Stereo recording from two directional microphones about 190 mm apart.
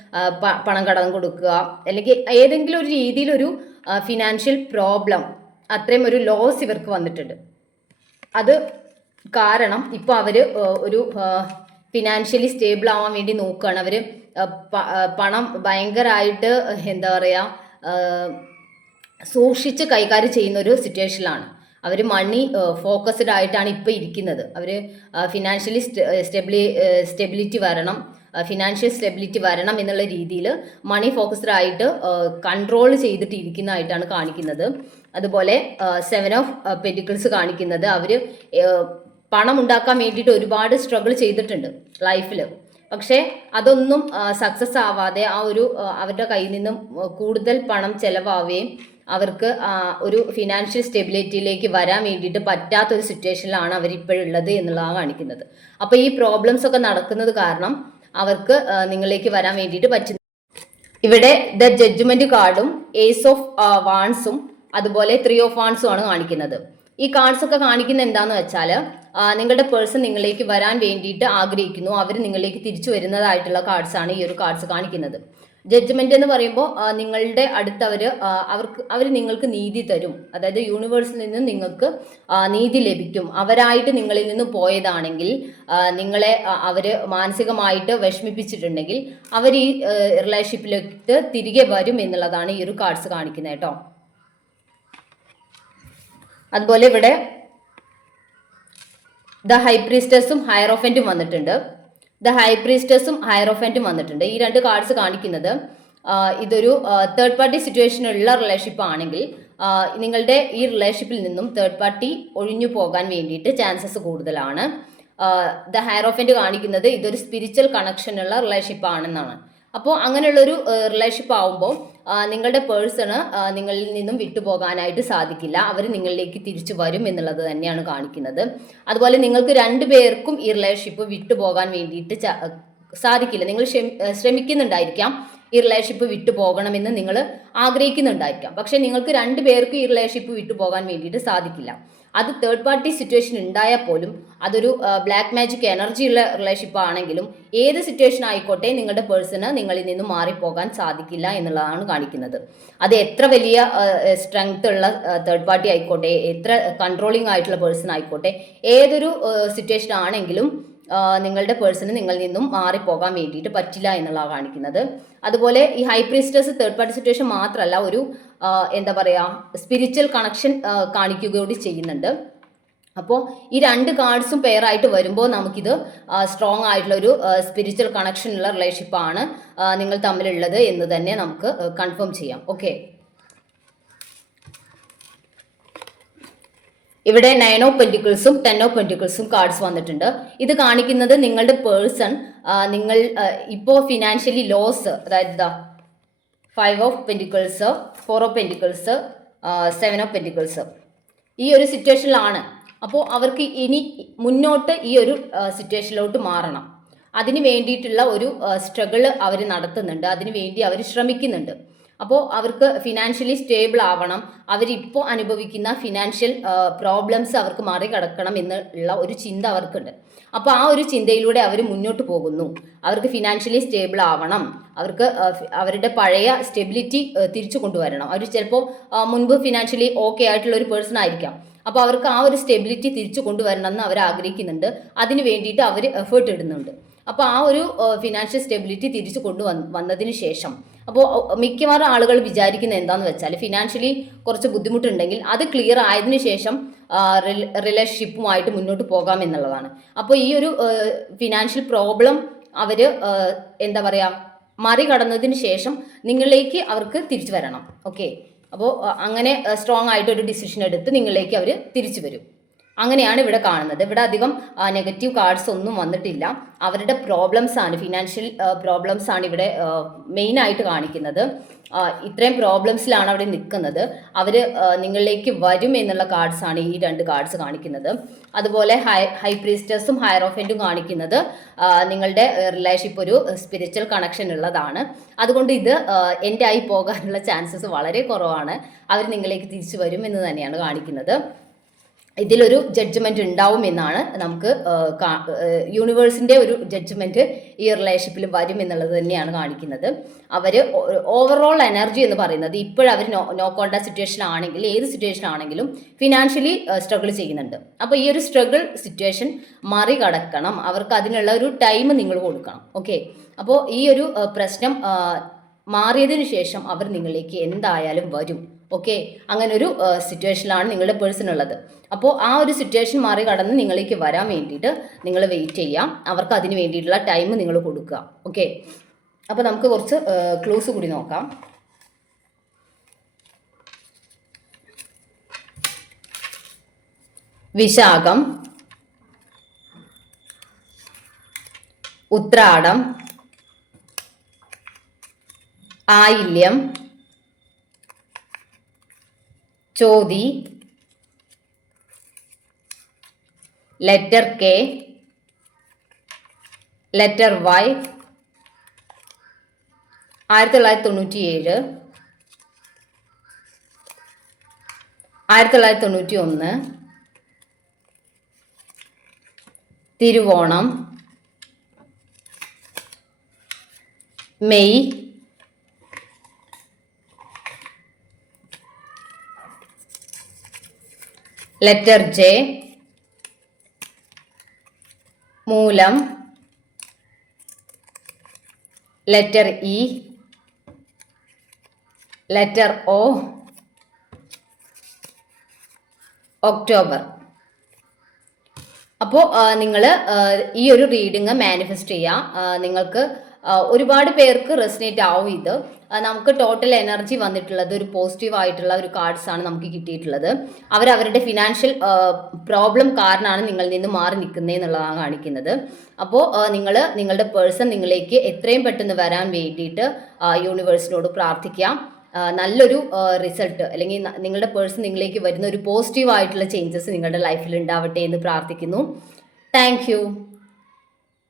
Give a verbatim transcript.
പണം കടം കൊടുക്കുക, അല്ലെങ്കിൽ ഏതെങ്കിലും ഒരു രീതിയിലൊരു ഫിനാൻഷ്യൽ പ്രോബ്ലം, അത്രയും ഒരു ലോസ് ഇവർക്ക് വന്നിട്ടുണ്ട്. അത് കാരണം ഇപ്പോൾ അവർ ഒരു ഫിനാൻഷ്യലി സ്റ്റേബിൾ ആവാൻ വേണ്ടി നോക്കുകയാണ്. അവർ പണം ഭയങ്കരമായിട്ട് എന്താ പറയുക സൂക്ഷിച്ച് കൈകാര്യം ചെയ്യുന്ന ഒരു സിറ്റുവേഷനിലാണ്. അവർ മണി ഫോക്കസ്ഡ് ആയിട്ടാണ് ഇപ്പോൾ ഇരിക്കുന്നത്. അവർ ഫിനാൻഷ്യലി സ്റ്റെബിലി സ്റ്റെബിലിറ്റി വരണം, ഫിനാൻഷ്യൽ സ്റ്റെബിലിറ്റി വരണം എന്നുള്ള രീതിയിൽ മണി ഫോക്കസ്ഡ് ആയിട്ട് കൺട്രോൾ ചെയ്തിട്ട് ഇരിക്കുന്നതായിട്ടാണ് കാണിക്കുന്നത്. അതുപോലെ സെവൻ ഓഫ് പെന്റിക്കിൾസ് കാണിക്കുന്നത് അവർ പണം ഉണ്ടാക്കാൻ വേണ്ടിയിട്ട് ഒരുപാട് സ്ട്രഗിൾ ചെയ്തിട്ടുണ്ട് ലൈഫിൽ. പക്ഷേ അതൊന്നും സക്സസ് ആവാതെ ആ ഒരു അവരുടെ കയ്യിൽ നിന്നും കൂടുതൽ പണം ചിലവാവുകയും അവർക്ക് ഒരു ഫിനാൻഷ്യൽ സ്റ്റെബിലിറ്റിയിലേക്ക് വരാൻ വേണ്ടിയിട്ട് പറ്റാത്തൊരു സിറ്റുവേഷനിലാണ് അവരിപ്പോഴുള്ളത് എന്നുള്ളതാണ് കാണിക്കുന്നത്. അപ്പോൾ ഈ പ്രോബ്ലംസ് ഒക്കെ നടക്കുന്നത് കാരണം അവർക്ക് നിങ്ങളിലേക്ക് വരാൻ വേണ്ടിയിട്ട് പറ്റുന്നു. ഇവിടെ ദ ജഡ്ജ്മെന്റ് കാർഡും ഏസ് ഓഫ് വാൺസും അതുപോലെ ത്രീ ഓഫ് വാൺസും ആണ് കാണിക്കുന്നത്. ഈ കാർഡ്സ് ഒക്കെ കാണിക്കുന്നത് എന്താണെന്ന് വെച്ചാൽ നിങ്ങളുടെ പേഴ്സൺ നിങ്ങളിലേക്ക് വരാൻ വേണ്ടിയിട്ട് ആഗ്രഹിക്കുന്നു, അവർ നിങ്ങളിലേക്ക് തിരിച്ചു വരുന്നതായിട്ടുള്ള കാർഡ്സ് ആണ് ഈ ഒരു കാർഡ്സ് കാണിക്കുന്നത്. ജഡ്ജ്മെന്റ് എന്ന് പറയുമ്പോൾ നിങ്ങളുടെ അടുത്ത് അവർ അവർക്ക് അവർ നിങ്ങൾക്ക് നീതി തരും, അതായത് യൂണിവേഴ്സിൽ നിന്ന് നിങ്ങൾക്ക് നീതി ലഭിക്കും. അവരായിട്ട് നിങ്ങളിൽ നിന്ന് പോയതാണെങ്കിൽ, നിങ്ങളെ അവർ മാനസികമായിട്ട് വിഷമിപ്പിച്ചിട്ടുണ്ടെങ്കിൽ അവർ ഈ റിലേഷൻഷിപ്പിലേക്ക് തിരികെ വരും എന്നുള്ളതാണ് ഈ ഒരു കാർഡ്സ് കാണിക്കുന്നത് കേട്ടോ. അതുപോലെ ഇവിടെ ദ ഹൈ പ്രീസ്റ്റസും ഹയറോഫന്റും വന്നിട്ടുണ്ട്. ദ ഹൈ പ്രീസ്റ്റസും ഹയറോഫന്റും വന്നിട്ടുണ്ട്. ഈ രണ്ട് കാർഡ്സ് കാണിക്കുന്നത് ഇതൊരു തേർഡ് പാർട്ടി സിറ്റുവേഷനുള്ള റിലേഷൻഷിപ്പ് ആണെങ്കിൽ നിങ്ങളുടെ ഈ റിലേഷൻഷിപ്പിൽ നിന്നും തേർഡ് പാർട്ടി ഒഴിഞ്ഞു പോകാൻ വേണ്ടിയിട്ട് ചാൻസസ് കൂടുതലാണ്. ദ ഹയറോഫന്റ് കാണിക്കുന്നത് ഇതൊരു സ്പിരിച്വൽ കണക്ഷനുള്ള റിലേഷൻഷിപ്പ് ആണെന്നാണ്. അപ്പോൾ അങ്ങനെയുള്ളൊരു റിലേഷൻഷിപ്പ് ആവുമ്പോൾ നിങ്ങളുടെ പേഴ്സണ് നിങ്ങളിൽ നിന്നും വിട്ടുപോകാനായിട്ട് സാധിക്കില്ല, അവർ നിങ്ങളിലേക്ക് തിരിച്ചു വരും എന്നുള്ളത് തന്നെയാണ് കാണിക്കുന്നത്. അതുപോലെ നിങ്ങൾക്ക് രണ്ടു പേർക്കും ഈ റിലേഷൻഷിപ്പ് വിട്ടുപോകാൻ വേണ്ടിയിട്ട് സാധിക്കില്ല. നിങ്ങൾ ശ്രമിക്കുന്നുണ്ടായിരിക്കാം, ഈ റിലേഷൻഷിപ്പ് വിട്ടു പോകണമെന്ന് നിങ്ങൾ ആഗ്രഹിക്കുന്നുണ്ടായിരിക്കാം, പക്ഷെ നിങ്ങൾക്ക് രണ്ടു പേർക്കും ഈ റിലേഷൻഷിപ്പ് വിട്ടു പോകാൻ വേണ്ടിയിട്ട് സാധിക്കില്ല. അത് തേർഡ് പാർട്ടി സിറ്റുവേഷൻ ഉണ്ടായാൽ പോലും അതൊരു ബ്ലാക്ക് മാജിക് എനർജി ഉള്ള റിലേഷൻഷിപ്പ് ആണെങ്കിലും ഏത് സിറ്റുവേഷൻ ആയിക്കോട്ടെ നിങ്ങളുടെ പേഴ്സണ് നിങ്ങളിൽ നിന്നും മാറിപ്പോകാൻ സാധിക്കില്ല എന്നുള്ളതാണ് കാണിക്കുന്നത്. അത് എത്ര വലിയ സ്ട്രെങ്ത് ഉള്ള തേർഡ് പാർട്ടി ആയിക്കോട്ടെ, എത്ര കൺട്രോളിങ് ആയിട്ടുള്ള പേഴ്സൺ ആയിക്കോട്ടെ, ഏതൊരു സിറ്റുവേഷൻ ആണെങ്കിലും നിങ്ങളുടെ പേഴ്സണ് നിങ്ങളിൽ നിന്നും മാറിപ്പോകാൻ വേണ്ടിയിട്ട് പറ്റില്ല എന്നുള്ളതാണ് കാണിക്കുന്നത്. അതുപോലെ ഈ high priestess third party situation മാത്രമല്ല, ഒരു എന്താ പറയുക സ്പിരിച്വൽ കണക്ഷൻ കാണിക്കുകയോട് ചെയ്യുന്നുണ്ട്. അപ്പോൾ ഈ രണ്ട് കാർഡ്സും പെയർ ആയിട്ട് വരുമ്പോൾ നമുക്കിത് സ്ട്രോങ് ആയിട്ടുള്ള ഒരു സ്പിരിച്വൽ കണക്ഷനുള്ള റിലേഷൻഷിപ്പ് ആണ് നിങ്ങൾ തമ്മിലുള്ളത് എന്ന് തന്നെ നമുക്ക് കൺഫേം ചെയ്യാം. ഓക്കെ, ഇവിടെ nine of പെന്റിക്കിൾസും ten of പെന്റിക്കിൾസും cards വന്നിട്ടുണ്ട്. ഇത് കാണിക്കുന്നത് നിങ്ങളുടെ പേഴ്സൺ നിങ്ങൾ ഇപ്പോൾ ഫിനാൻഷ്യലി ലോസ്, അതായത് five of pentacles, four of pentacles, seven of pentacles, ഈ ഒരു സിറ്റുവേഷനിലാണ്. അപ്പോൾ അവർക്ക് ഇനി മുന്നോട്ട് ഈ ഒരു സിറ്റുവേഷനിലോട്ട് മാറണം. അതിന് വേണ്ടിയിട്ടുള്ള ഒരു സ്ട്രഗിൾ അവർ നടത്തുന്നുണ്ട്, അതിനു വേണ്ടി അവർ ശ്രമിക്കുന്നുണ്ട്. അപ്പോൾ അവർക്ക് ഫിനാൻഷ്യലി സ്റ്റേബിൾ ആവണം, അവരിപ്പോൾ അനുഭവിക്കുന്ന ഫിനാൻഷ്യൽ പ്രോബ്ലംസ് അവർക്ക് മറികടക്കണം എന്നുള്ള ഒരു ചിന്ത അവർക്കുണ്ട്. അപ്പോൾ ആ ഒരു ചിന്തയിലൂടെ അവർ മുന്നോട്ട് പോകുന്നു. അവർക്ക് ഫിനാൻഷ്യലി സ്റ്റേബിൾ ആവണം, അവർക്ക് അവരുടെ പഴയ സ്റ്റെബിലിറ്റി തിരിച്ചു കൊണ്ടുവരണം. അവർ ചിലപ്പോൾ മുൻപ് ഫിനാൻഷ്യലി ഓക്കെ ആയിട്ടുള്ള ഒരു പേഴ്സൺ ആയിരിക്കാം. അപ്പോൾ അവർക്ക് ആ ഒരു സ്റ്റെബിലിറ്റി തിരിച്ചു കൊണ്ടുവരണം എന്ന് അവർ ആഗ്രഹിക്കുന്നുണ്ട്. അതിന് വേണ്ടിയിട്ട് അവർ എഫേർട്ട് ഇടുന്നുണ്ട്. അപ്പോൾ ആ ഒരു ഫിനാൻഷ്യൽ സ്റ്റെബിലിറ്റി തിരിച്ചു കൊണ്ടുവന്ന് വന്നതിന് ശേഷം അപ്പോൾ മിക്കവാറും ആളുകൾ വിചാരിക്കുന്നത് എന്താണെന്ന് വെച്ചാൽ ഫിനാൻഷ്യലി കുറച്ച് ബുദ്ധിമുട്ടുണ്ടെങ്കിൽ അത് ക്ലിയർ ആയതിനു ശേഷം റിലേഷൻഷിപ്പുമായിട്ട് മുന്നോട്ട് പോകാം എന്നുള്ളതാണ്. അപ്പോൾ ഈ ഒരു ഫിനാൻഷ്യൽ പ്രോബ്ലം അവർ എന്താ പറയുക മറികടന്നതിന് ശേഷം നിങ്ങളിലേക്ക് അവർക്ക് തിരിച്ചു വരണം. ഓക്കെ, അപ്പോൾ അങ്ങനെ സ്ട്രോങ് ആയിട്ടൊരു ഡിസിഷൻ എടുത്ത് നിങ്ങളിലേക്ക് അവർ തിരിച്ചു വരും. അങ്ങനെയാണ് ഇവിടെ കാണുന്നത്. ഇവിടെ അധികം നെഗറ്റീവ് കാർഡ്സ് ഒന്നും വന്നിട്ടില്ല. അവരുടെ പ്രോബ്ലംസ് ആണ്, ഫിനാൻഷ്യൽ പ്രോബ്ലംസ് ആണ് ഇവിടെ മെയിൻ ആയിട്ട് കാണിക്കുന്നത്. ഇത്രയും പ്രോബ്ലംസിലാണ് അവിടെ നിൽക്കുന്നത്. അവർ നിങ്ങളിലേക്ക് വരും എന്നുള്ള കാർഡ്സ് ആണ് ഈ രണ്ട് കാർഡ്സ് കാണിക്കുന്നത്. അതുപോലെ ഹൈ ഹൈ പ്രീസ്റ്റസും ഹയറോഫൻറ്റും കാണിക്കുന്നത് നിങ്ങളുടെ റിലേഷൻഷിപ്പ് ഒരു സ്പിരിച്വൽ കണക്ഷൻ ഉള്ളതാണ്. അതുകൊണ്ട് ഇത് എൻഡ് ആയി പോകാനുള്ള ചാൻസസ് വളരെ കുറവാണ്. അവർ നിങ്ങളിലേക്ക് തിരിച്ചു വരും എന്ന് തന്നെയാണ് കാണിക്കുന്നത്. ഇതിലൊരു ജഡ്ജ്മെന്റ് ഉണ്ടാവും എന്നാണ് നമുക്ക് യൂണിവേഴ്സിന്റെ ഒരു ജഡ്ജ്മെന്റ് ഈ റിലേഷൻഷിപ്പിൽ വരും എന്നുള്ളത് തന്നെയാണ് കാണിക്കുന്നത്. അവർ ഓവറോൾ എനർജി എന്ന് പറയുന്നത് ഇപ്പോഴവർ നോ നോ കോണ്ടാക്ട് സിറ്റുവേഷൻ ആണെങ്കിൽ ഏത് സിറ്റുവേഷൻ ആണെങ്കിലും ഫിനാൻഷ്യലി സ്ട്രഗിൾ ചെയ്യുന്നുണ്ട്. അപ്പോൾ ഈ ഒരു സ്ട്രഗിൾ സിറ്റുവേഷൻ മറികടക്കണം. അവർക്ക് അതിനുള്ള ഒരു ടൈം നിങ്ങൾ കൊടുക്കണം. ഓക്കെ, അപ്പോൾ ഈ ഒരു പ്രശ്നം മാറിയതിനു ശേഷം അവർ നിങ്ങളിലേക്ക് എന്തായാലും വരും. ഓക്കെ, അങ്ങനെ ഒരു സിറ്റുവേഷനിലാണ് നിങ്ങളുടെ പേഴ്സൺ ഉള്ളത്. അപ്പോൾ ആ ഒരു സിറ്റുവേഷൻ മറികടന്ന് നിങ്ങളിലേക്ക് വരാൻ വേണ്ടിയിട്ട് നിങ്ങൾ വെയിറ്റ് ചെയ്യാം. അവർക്ക് അതിന് വേണ്ടിയിട്ടുള്ള ടൈം നിങ്ങൾ കൊടുക്കുക. ഓക്കെ, അപ്പോൾ നമുക്ക് കുറച്ച് ക്ലൂസ് കൂടി നോക്കാം. വിശാഖം, ഉത്രാടം, ആയില്യം, ചോതി, ലെറ്റർ കെ, ലെറ്റർ വൈ, ആയിരത്തി തൊള്ളായിരത്തി തൊണ്ണൂറ്റി ഏഴ്, ആയിരത്തി തൊള്ളായിരത്തി തൊണ്ണൂറ്റി ഒന്ന്, തിരുവോണം, മെയ്, ലെറ്റർ ജെ, മൂലം, letter E, letter O, October. അപ്പോൾ നിങ്ങൾ ഈ ഒരു റീഡിങ് മാനിഫെസ്റ്റ് ചെയ്യുക. നിങ്ങൾക്ക് ഒരുപാട് പേർക്ക് റെസിനേറ്റ് ആവും ഇത്. നമുക്ക് ടോട്ടൽ എനർജി വന്നിട്ടുള്ളത് ഒരു പോസിറ്റീവ് ആയിട്ടുള്ള ഒരു കാർഡ്സ് ആണ് നമുക്ക് കിട്ടിയിട്ടുള്ളത്. അവർ അവരുടെ ഫിനാൻഷ്യൽ പ്രോബ്ലം കാരണമാണ് നിങ്ങളിൽ നിന്ന് മാറി നിൽക്കുന്നത് എന്നുള്ളതാണ് കാണിക്കുന്നത്. അപ്പോൾ നിങ്ങൾ നിങ്ങളുടെ പേഴ്സൺ നിങ്ങളിലേക്ക് എത്രയും പെട്ടെന്ന് വരാൻ വേണ്ടിയിട്ട് യൂണിവേഴ്സിനോട് പ്രാർത്ഥിക്കാം. നല്ലൊരു റിസൾട്ട് അല്ലെങ്കിൽ നിങ്ങളുടെ പേഴ്സൺ നിങ്ങളിലേക്ക് വരുന്ന ഒരു പോസിറ്റീവ് ആയിട്ടുള്ള ചേഞ്ചസ് നിങ്ങളുടെ ലൈഫിൽ ഉണ്ടാവട്ടെ എന്ന് പ്രാർത്ഥിക്കുന്നു. Thank you.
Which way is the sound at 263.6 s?
5° left (ahead or behind).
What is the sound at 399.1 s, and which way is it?
A woman's voice, 10° left (ahead or behind).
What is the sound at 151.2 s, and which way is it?
A woman's voice, 5° left (ahead or behind).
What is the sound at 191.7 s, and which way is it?
A woman's voice, 5° left (ahead or behind).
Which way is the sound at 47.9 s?
5° left (ahead or behind).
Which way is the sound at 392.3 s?
5° left (ahead or behind).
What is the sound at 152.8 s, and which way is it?
A woman's voice, 5° left (ahead or behind).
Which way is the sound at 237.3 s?
10° left (ahead or behind).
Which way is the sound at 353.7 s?
5° left (ahead or behind).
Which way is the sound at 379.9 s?
45° right (ahead or behind).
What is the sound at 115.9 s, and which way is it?
A woman's voice, 5° left (ahead or behind).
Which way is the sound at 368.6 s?
40° right (ahead or behind).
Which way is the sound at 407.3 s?
5° left (ahead or behind).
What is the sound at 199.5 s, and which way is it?
A woman's voice, 5° left (ahead or behind).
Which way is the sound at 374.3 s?
5° left (ahead or behind).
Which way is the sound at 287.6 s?
5° left (ahead or behind).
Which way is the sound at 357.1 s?
5° left (ahead or behind).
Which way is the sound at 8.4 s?
5° left (ahead or behind).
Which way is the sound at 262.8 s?
5° left (ahead or behind).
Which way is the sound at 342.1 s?
5° left (ahead or behind).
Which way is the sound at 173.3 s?
5° left (ahead or behind).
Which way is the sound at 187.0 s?
10° left (ahead or behind).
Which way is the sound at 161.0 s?
5° left (ahead or behind).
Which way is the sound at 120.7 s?
5° left (ahead or behind).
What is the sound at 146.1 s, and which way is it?
A woman's voice, 45° right (ahead or behind).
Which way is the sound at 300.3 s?
5° left (ahead or behind).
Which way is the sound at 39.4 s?
5° left (ahead or behind).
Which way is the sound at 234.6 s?
5° left (ahead or behind).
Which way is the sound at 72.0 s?
10° left (ahead or behind).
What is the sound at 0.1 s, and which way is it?
A woman's voice, centre (ahead or behind).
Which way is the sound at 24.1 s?
Centre (ahead or behind).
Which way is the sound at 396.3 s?
5° left (ahead or behind).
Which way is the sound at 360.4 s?
5° left (ahead or behind).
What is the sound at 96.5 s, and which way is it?
Speech, 5° left (ahead or behind).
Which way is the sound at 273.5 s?
5° left (ahead or behind).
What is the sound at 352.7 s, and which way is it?
Scissors, 40° right (ahead or behind).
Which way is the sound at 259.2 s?
5° left (ahead or behind).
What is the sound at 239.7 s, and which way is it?
A woman's voice, 5° left (ahead or behind).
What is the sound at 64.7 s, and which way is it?
A woman's voice, 10° left (ahead or behind).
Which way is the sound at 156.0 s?
5° left (ahead or behind).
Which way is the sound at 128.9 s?
5° left (ahead or behind).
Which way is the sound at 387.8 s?
40° right (ahead or behind).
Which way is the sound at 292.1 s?
5° left (ahead or behind).